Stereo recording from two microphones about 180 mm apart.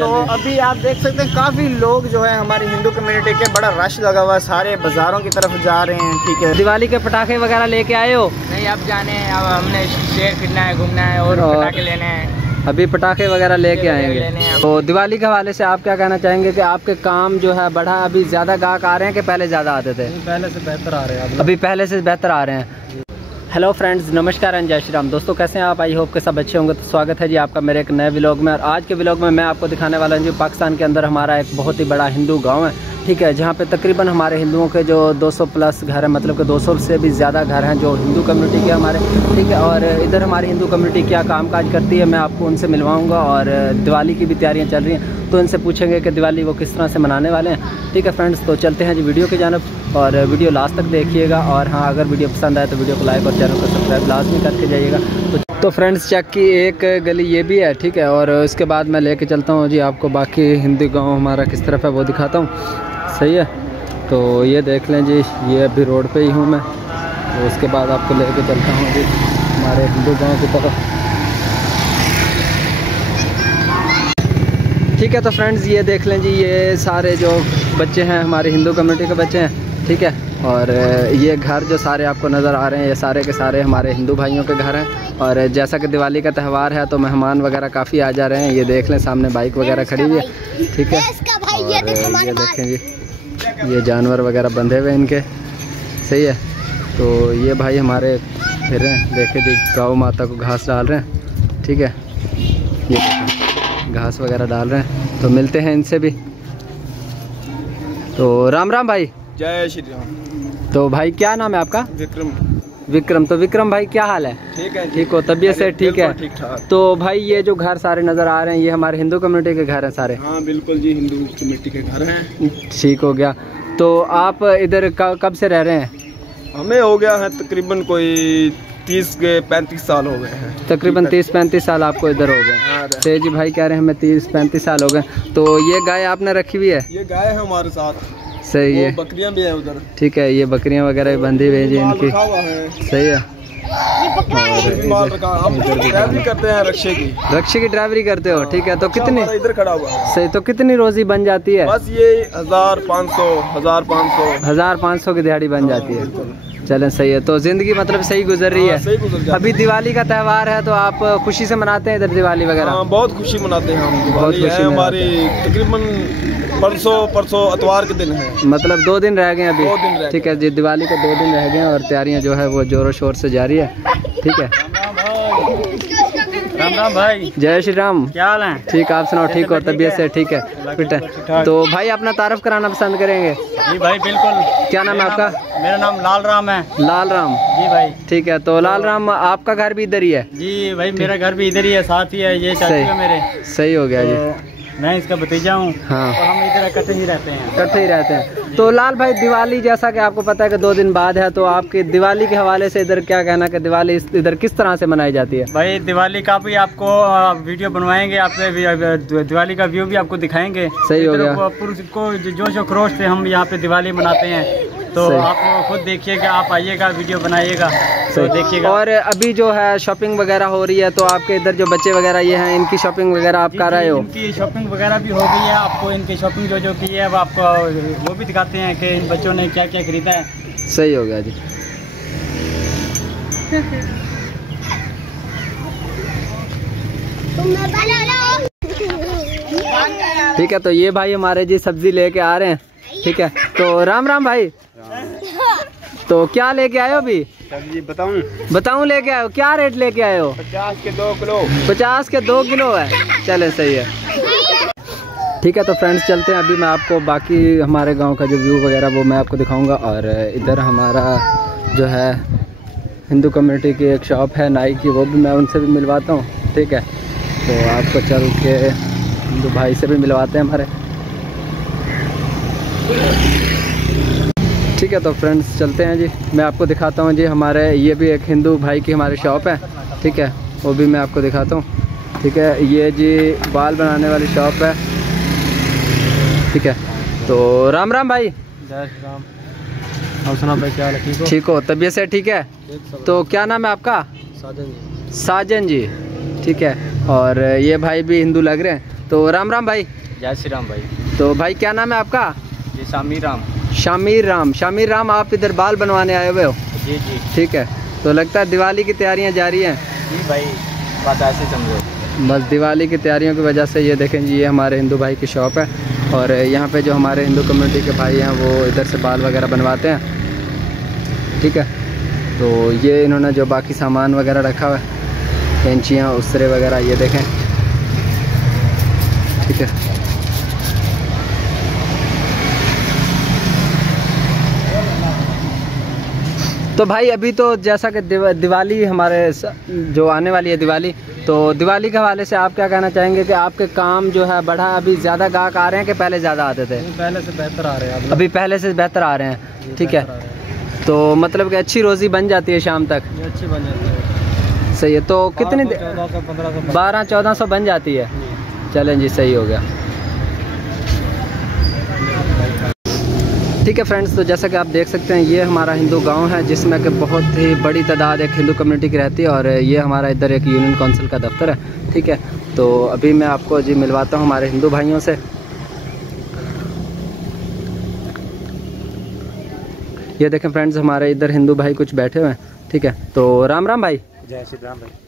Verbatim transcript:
तो अभी आप देख सकते हैं काफ़ी लोग जो है हमारी हिंदू कम्युनिटी के बड़ा रश लगा हुआ है, सारे बाज़ारों की तरफ जा रहे हैं। ठीक है, दिवाली के पटाखे वगैरह लेके आए हो? नहीं, अब जाने हैं, अब हमने शहर फिरना है, घूमना है और पटाखे लेने हैं। अभी पटाखे वगैरह लेके आएंगे। तो दिवाली के हवाले से आप क्या कहना चाहेंगे कि आपके काम जो है बढ़ा, अभी ज़्यादा गाहक आ रहे हैं कि पहले ज़्यादा आते थे? पहले से बेहतर आ रहे हैं, अभी पहले से बेहतर आ रहे हैं। हेलो फ्रेंड्स, नमस्कार एंड जय श्री राम। दोस्तों कैसे हैं आप? आई होप के सब अच्छे होंगे। तो स्वागत है जी आपका मेरे एक नए व्लॉग में। और आज के व्लॉग में मैं आपको दिखाने वाला हूं जो पाकिस्तान के अंदर हमारा एक बहुत ही बड़ा हिंदू गांव है, ठीक है, जहां पे तकरीबन हमारे हिंदुओं के जो दो सौ प्लस घर हैं, मतलब कि दो सौ से भी ज़्यादा घर हैं जो हिंदू कम्युनिटी के हमारे, ठीक है। और इधर हमारी हिंदू कम्युनिटी क्या कामकाज करती है मैं आपको उनसे मिलवाऊँगा। और दिवाली की भी तैयारियाँ चल रही हैं तो इनसे पूछेंगे कि दिवाली वो किस तरह से मनाने वाले हैं। ठीक है फ्रेंड्स, तो चलते हैं जी वीडियो की जानब और वीडियो लास्ट तक देखिएगा। और हाँ, अगर वीडियो पसंद आए तो वीडियो को लाइक और चैनल को सब्सक्राइब लाजमी करके जाइएगा। तो, तो फ्रेंड्स चेक की एक गली ये भी है, ठीक है। और उसके बाद मैं लेके चलता हूँ जी आपको बाकी हिंदू गाँव हमारा किस तरफ है वो दिखाता हूँ, सही है। तो ये देख लें जी, ये अभी रोड पे ही हूँ मैं। तो उसके बाद आपको लेके चलता हूँ जी हमारे हिंदू गांव की तरफ। ठीक है, तो फ्रेंड्स ये देख लें जी, ये सारे जो बच्चे हैं हमारे हिंदू कम्युनिटी के बच्चे हैं, ठीक है। और ये घर जो सारे आपको नज़र आ रहे हैं ये सारे के सारे हमारे हिंदू भाइयों के घर हैं। और जैसा कि दिवाली का त्यौहार है तो मेहमान वगैरह काफ़ी आ जा रहे हैं। ये देख लें सामने बाइक वगैरह खड़ी हुई है, ठीक है। और ये देखें जी, ये जानवर वगैरह बंधे हुए इनके, सही है। तो ये भाई हमारे फिर रहे हैं, देखे जी गौ माता को घास डाल रहे हैं, ठीक है। ये घास वगैरह डाल रहे हैं, तो मिलते हैं इनसे भी। तो राम राम भाई। जय श्री राम। तो भाई क्या नाम है आपका? विक्रम। विक्रम, तो विक्रम भाई क्या हाल है? ठीक है, ठीक हो, तबीयत से ठीक है? ठीक ठाक। तो भाई ये जो घर सारे नज़र आ रहे हैं ये हमारे हिंदू कम्युनिटी के घर हैं सारे? हाँ बिल्कुल जी, हिंदू कम्युनिटी के घर हैं। ठीक हो गया। तो आप इधर कब से रह रहे हैं? हमें हो गया है तकरीबन कोई तीस के पैंतीस साल हो गए हैं। तकरीबन तीस पैंतीस साल आपको इधर हो गए? ते जी भाई कह रहे हैं हमें तीस पैंतीस साल हो गए। तो ये गाय आपने रखी हुई है? ये गाय है हमारे साथ, सही है। बकरियां भी हैं उधर, ठीक है। ये बकरियां वगैरह भी बंधी हुई हैं इनकी, सही है। ड्राइवरी करते हैं, रक्षे की रक्षे की ड्राइवरी करते हो, ठीक है। तो कितनी इधर खड़ा हुआ है, सही। तो कितनी रोजी बन जाती है? बस ये हजार पाँच सौ हजार पाँच सौ हजार पाँच सौ की दिहाड़ी बन जाती है। चलें, सही है। तो जिंदगी मतलब सही गुजर रही है? सही गुजर। अभी दिवाली का त्यौहार है तो आप खुशी से मनाते हैं इधर दिवाली वगैरह? हाँ, बहुत खुशी मनाते हैं हम। बहुत खुशी हमारी तकरीबन परसों परसों इतवार के दिन है, मतलब दो दिन रह गए अभी, ठीक है जी। दिवाली के दो दिन रह गए और तैयारियां जो है वो जोरों शोर से जारी है, ठीक है। राम राम भाई। जय श्री राम। क्या हाल है? ठीक, आप सुनाओ? ठीक हो, तबीयत से ठीक है? फिट है। तो भाई अपना तारुफ कराना पसंद करेंगे? जी भाई बिल्कुल। क्या नाम है आपका? मेरा नाम लाल राम है। लाल राम जी भाई, ठीक है। तो लाल राम आपका घर भी इधर ही है? जी भाई मेरा घर भी इधर ही है, साथ ही है। ये चाची है मेरे। सही हो गया जी, मैं इसका भतीजा हूँ। हाँ, और हम इधर इकट्ठे ही रहते हैं। इकट्ठे ही रहते हैं। तो लाल भाई दिवाली जैसा कि आपको पता है कि दो दिन बाद है, तो आपकी दिवाली के हवाले से इधर क्या कहना कि दिवाली इधर किस तरह से मनाई जाती है? भाई दिवाली का भी आपको वीडियो बनवाएंगे, आपके दिवाली का व्यू भी आपको दिखाएंगे। सही हो गया। को जोश और खरोश से हम यहाँ पे दिवाली मनाते हैं, तो आप खुद देखिएगा, आप आइएगा, वीडियो बनाइएगा तो देखिएगा। और अभी जो है शॉपिंग वगैरह हो रही है, तो आपके इधर जो बच्चे वगैरह ये हैं, इनकी शॉपिंग वगैरह आप कर रहे हो? इनकी शॉपिंग वगैरह भी हो गई है। आपको इनकी शॉपिंग जो जो की है वो आपको वो भी दिखाते हैं कि इन बच्चों ने क्या क्या खरीदा है। सही हो गया जी। ठीक है, तो ये भाई हमारे जी सब्जी लेके आ रहे हैं। ठीक है, तो राम राम भाई। तो क्या लेके आए हो अभी? सब्जी बताऊं बताऊं लेके आए हो? क्या रेट लेके आए हो? पचास के दो किलो। पचास के दो किलो है, चले सही है। ठीक है, तो फ्रेंड्स चलते हैं। अभी मैं आपको बाकी हमारे गांव का जो व्यू वगैरह वो मैं आपको दिखाऊंगा। और इधर हमारा जो है हिंदू कम्युनिटी की एक शॉप है नाई की, वो भी मैं उनसे भी मिलवाता हूँ। ठीक है, तो आपको चल के हिंदू भाई से भी मिलवाते हैं हमारे। ठीक है, तो फ्रेंड्स चलते हैं जी, मैं आपको दिखाता हूँ जी। हमारे ये भी एक हिंदू भाई की हमारी शॉप है। ठीक है, वो भी मैं आपको दिखाता हूँ। ठीक है, ये जी बाल बनाने वाली शॉप है। ठीक है, तो राम राम भाई। जय श्री राम। और सुना भाई, क्या हाल है? ठीक हो? ठीक हो, तबीयत से ठीक है? तो क्या नाम है आपका? साजन जी। साजन जी, ठीक है। और ये भाई भी हिंदू लग रहे हैं। तो राम राम भाई। जय श्री राम भाई। तो भाई क्या नाम है आपका? जी शामिर राम। शामिर राम। शामिर राम, आप इधर बाल बनवाने आए हुए हो? जी जी। ठीक है, तो लगता है दिवाली की तैयारियां जारी हैं? जी भाई, बस ऐसे समझो। बस दिवाली की तैयारियों की वजह से ये देखें जी, ये हमारे हिंदू भाई की शॉप है। और यहाँ पे जो हमारे हिंदू कम्युनिटी के भाई हैं वो इधर से बाल वगैरह बनवाते हैं। ठीक है, तो ये इन्होंने जो बाकी सामान वगैरह रखा हुआ है, कैंचियाँ, उसरे वगैरह, ये देखें। ठीक है, तो भाई अभी तो जैसा कि दिवाली हमारे जो आने वाली है दिवाली, तो दिवाली के हवाले से आप क्या कहना चाहेंगे कि आपके काम जो है बढ़ा, अभी ज़्यादा गाहक आ रहे हैं कि पहले ज़्यादा आते थे? पहले से बेहतर आ रहे हैं। अभी पहले से बेहतर आ रहे हैं। ठीक है, तो मतलब कि अच्छी रोज़ी बन जाती है शाम तक? अच्छी बन जाती है। सही है, तो कितनी? बारह चौदह सौ बन जाती है। चलें जी, सही हो गया। ठीक है फ्रेंड्स, तो जैसा कि आप देख सकते हैं, ये हमारा हिंदू गांव है जिसमें कि बहुत ही बड़ी तादाद एक हिंदू कम्युनिटी की रहती है। और ये हमारा इधर एक यूनियन काउंसिल का दफ्तर है। ठीक है, तो अभी मैं आपको जी मिलवाता हूँ हमारे हिंदू भाइयों से। ये देखें फ्रेंड्स, हमारे इधर हिंदू भाई कुछ बैठे हुए हैं। ठीक है, तो राम राम भाई। जय श्री राम भाई।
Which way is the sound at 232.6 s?
35° left (ahead or behind).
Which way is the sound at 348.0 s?
5° left (ahead or behind).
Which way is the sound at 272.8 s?
30° right (ahead or behind).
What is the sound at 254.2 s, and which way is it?
Children playing, 25° left (ahead or behind).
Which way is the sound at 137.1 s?
40° left (ahead or behind).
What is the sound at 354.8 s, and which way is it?
Speech, 5° right (ahead or behind).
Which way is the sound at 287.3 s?
5° right (ahead or behind).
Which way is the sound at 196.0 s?
80° left.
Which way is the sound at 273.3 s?
55° right (ahead or behind).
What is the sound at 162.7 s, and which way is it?
Speech, 5° left (ahead or behind).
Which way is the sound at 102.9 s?
45° left (ahead or behind).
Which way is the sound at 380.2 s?
5° right (ahead or behind).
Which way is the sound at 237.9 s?
25° left (ahead or behind).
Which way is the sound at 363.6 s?
5° right (ahead or behind).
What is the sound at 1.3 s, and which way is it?
Speech, 5° right (ahead or behind).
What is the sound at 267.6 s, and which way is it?
Speech, 50° right (ahead or behind).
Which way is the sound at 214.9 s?
5° right (ahead or behind).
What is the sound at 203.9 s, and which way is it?
Speech, 10° right (ahead or behind).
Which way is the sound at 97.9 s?
15° left (ahead or behind).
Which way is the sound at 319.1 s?
5° right (ahead or behind).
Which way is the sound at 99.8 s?
5° right (ahead or behind).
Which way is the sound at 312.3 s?
Centre (ahead or behind).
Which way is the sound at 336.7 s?
Centre (ahead or behind).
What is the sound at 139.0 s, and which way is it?
Speech, 30° left (ahead or behind).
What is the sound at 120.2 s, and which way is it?
Speech, 75° left (ahead or behind).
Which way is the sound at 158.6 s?
5° left (ahead or behind).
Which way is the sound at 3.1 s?
Centre (ahead or behind).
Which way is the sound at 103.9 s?
Centre (ahead or behind).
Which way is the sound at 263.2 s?
5° right (ahead or behind).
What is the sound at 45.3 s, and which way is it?
Speech, 10° left (ahead or behind).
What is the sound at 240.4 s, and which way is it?
Speech, 10° right (ahead or behind).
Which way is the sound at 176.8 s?
5° left (ahead or behind).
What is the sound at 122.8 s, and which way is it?
Speech, 10° right (ahead or behind).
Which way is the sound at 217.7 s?
50° left (ahead or behind).